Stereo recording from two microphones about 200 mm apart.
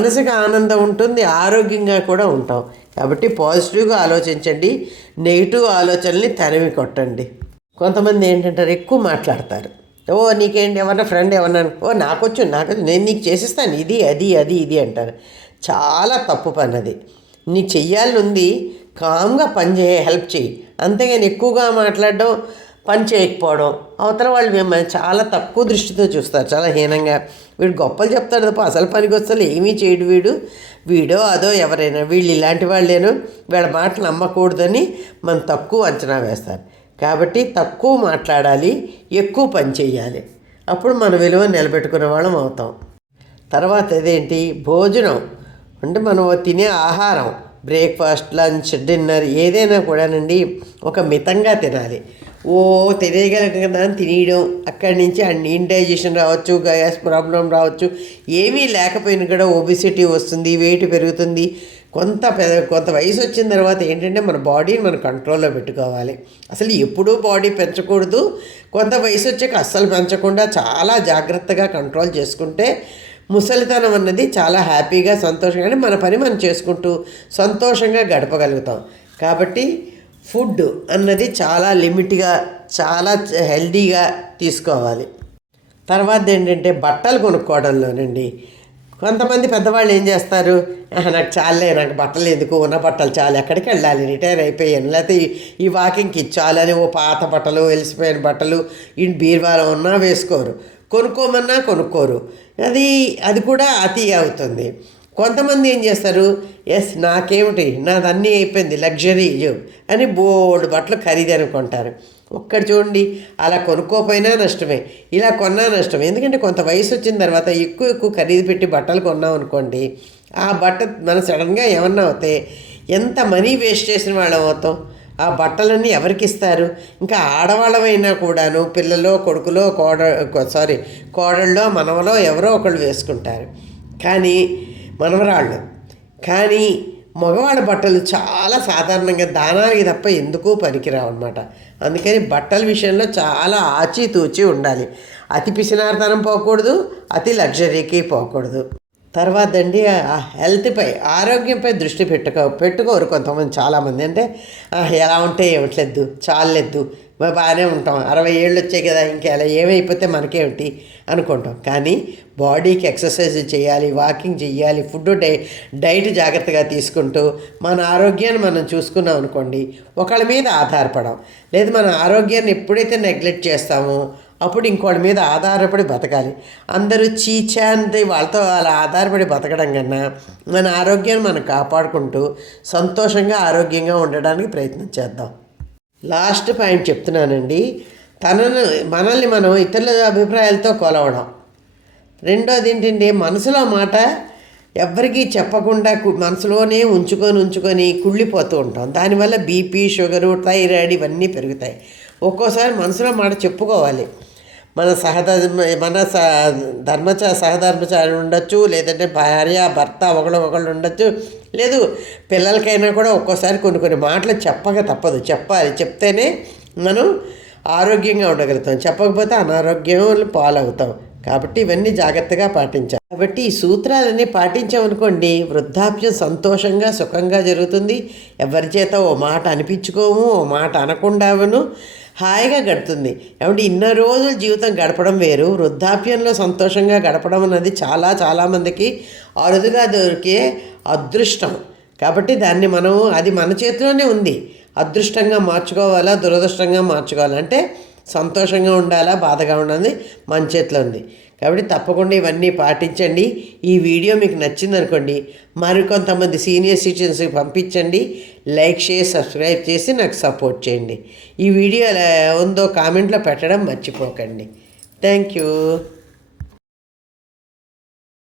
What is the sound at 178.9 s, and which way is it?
Speech, 30° right (ahead or behind).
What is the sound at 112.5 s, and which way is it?
A man's voice, 25° right (ahead or behind).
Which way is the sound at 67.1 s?
30° right (ahead or behind).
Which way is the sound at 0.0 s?
30° right (ahead or behind).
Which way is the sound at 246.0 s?
35° right (ahead or behind).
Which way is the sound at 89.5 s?
30° right (ahead or behind).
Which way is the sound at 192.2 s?
35° right (ahead or behind).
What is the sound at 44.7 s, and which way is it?
A man's voice, 25° right (ahead or behind).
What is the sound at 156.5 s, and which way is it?
A man's voice, 35° right (ahead or behind).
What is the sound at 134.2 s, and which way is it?
A woman's voice, 35° right (ahead or behind).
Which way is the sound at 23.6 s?
25° right (ahead or behind).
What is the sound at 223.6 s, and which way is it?
A woman's voice, 35° right (ahead or behind).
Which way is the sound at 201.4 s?
35° right (ahead or behind).